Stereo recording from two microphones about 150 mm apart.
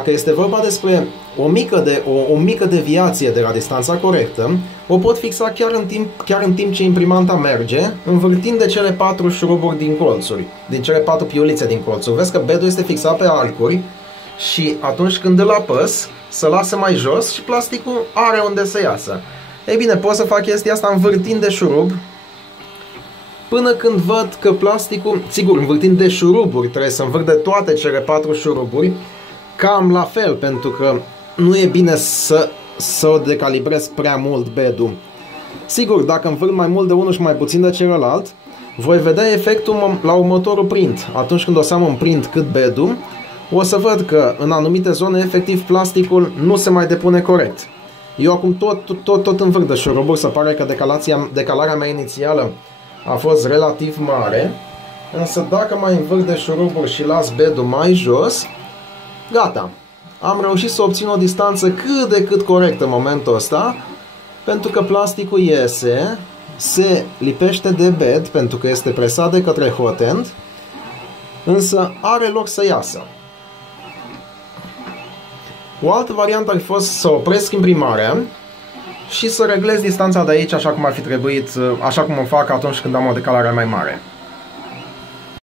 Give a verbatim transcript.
Că este vorba despre o mică, de, o, o mică deviație de la distanța corectă, o pot fixa chiar în, timp, chiar în timp ce imprimanta merge, învârtind de cele patru șuruburi din colțuri, din cele patru piulițe din colțuri. Vezi că bedul este fixat pe arcuri și atunci când îl apăs, se lasă mai jos și plasticul are unde să iasă. Ei bine, pot să fac chestia asta învârtind de șurub, până când văd că plasticul, sigur, învârtind de șuruburi, trebuie să învârt de toate cele patru șuruburi, cam la fel, pentru că nu e bine să, să o decalibrez prea mult bedul. Sigur, dacă învârt mai mult de unul și mai puțin de celălalt, voi vedea efectul la următorul print. Atunci când o să am un print cât bedul, o să văd că în anumite zone, efectiv, plasticul nu se mai depune corect. Eu acum tot, tot, tot învârt de șuruburi, se pare că decalarea mea inițială a fost relativ mare, însă dacă mai învârt de șuruburi și las bedul mai jos, gata, am reușit să obțin o distanță cât de cât corectă în momentul ăsta, pentru că plasticul iese, se lipește de bed, pentru că este presat de către hot end, însă are loc să iasă. O altă variantă ar fi fost să opresc imprimarea și să reglez distanța de aici așa cum ar fi trebuit, așa cum o fac atunci când am o decalare mai mare.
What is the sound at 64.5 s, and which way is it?
Speech, 45° left (ahead or behind).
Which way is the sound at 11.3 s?
40° left (ahead or behind).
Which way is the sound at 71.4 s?
55° left (ahead or behind).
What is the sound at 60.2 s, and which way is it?
Speech, 45° left (ahead or behind).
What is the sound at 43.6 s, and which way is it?
Speech, 45° left (ahead or behind).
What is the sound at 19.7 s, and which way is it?
Speech, 5° right (ahead or behind).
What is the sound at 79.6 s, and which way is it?
Speech, 15° left (ahead or behind).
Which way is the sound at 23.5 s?
35° left (ahead or behind).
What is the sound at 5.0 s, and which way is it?
Speech, 40° left (ahead or behind).